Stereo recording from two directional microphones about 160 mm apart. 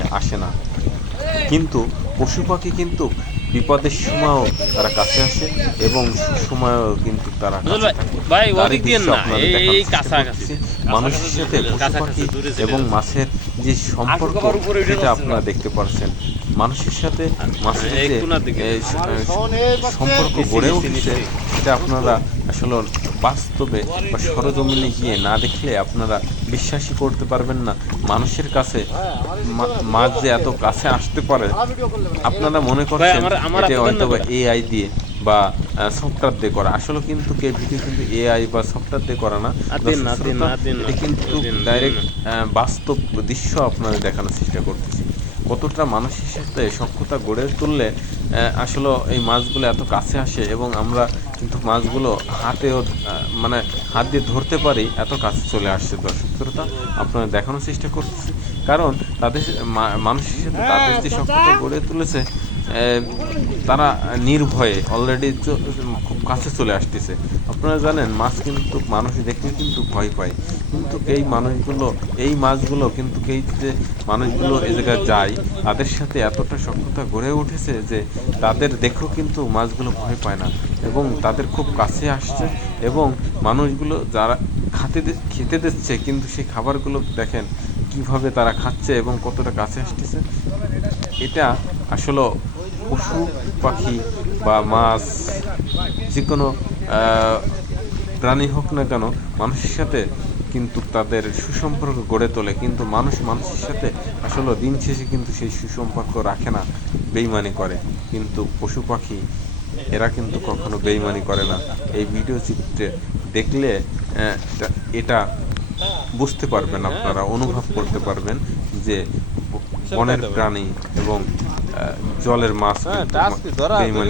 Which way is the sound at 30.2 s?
5° left (ahead or behind).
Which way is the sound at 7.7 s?
Centre (ahead or behind).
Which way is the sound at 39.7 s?
20° left (ahead or behind).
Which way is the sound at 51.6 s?
5° left (ahead or behind).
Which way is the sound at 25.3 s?
Centre (ahead or behind).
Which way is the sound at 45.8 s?
Centre (ahead or behind).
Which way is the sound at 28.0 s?
5° left (ahead or behind).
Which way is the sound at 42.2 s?
Centre (ahead or behind).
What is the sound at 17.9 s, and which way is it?
Speech, 5° right (ahead or behind).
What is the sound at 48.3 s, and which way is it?
Speech, 5° left (ahead or behind).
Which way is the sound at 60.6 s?
45° left (ahead or behind).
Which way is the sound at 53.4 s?
5° left (ahead or behind).